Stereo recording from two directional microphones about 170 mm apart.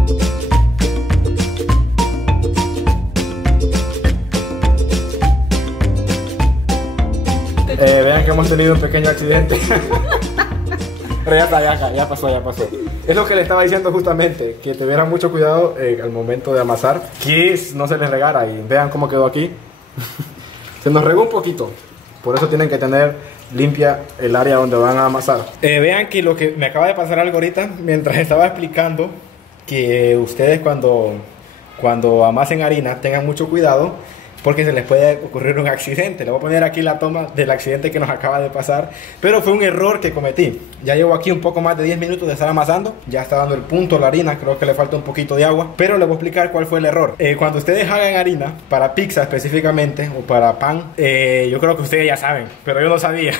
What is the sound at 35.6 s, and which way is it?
Speech, 55° left (ahead or behind).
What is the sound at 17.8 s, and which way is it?
Speech, 20° right (ahead or behind).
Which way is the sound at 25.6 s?
55° left (ahead or behind).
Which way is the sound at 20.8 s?
30° right (ahead or behind).